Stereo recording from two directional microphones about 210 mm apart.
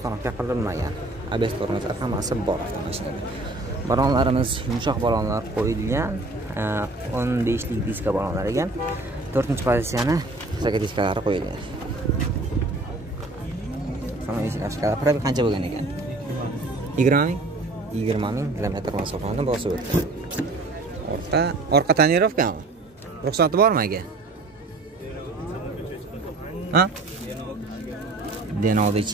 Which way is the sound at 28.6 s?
35° right (ahead or behind).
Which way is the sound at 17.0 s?
40° right (ahead or behind).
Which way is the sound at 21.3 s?
55° right (ahead or behind).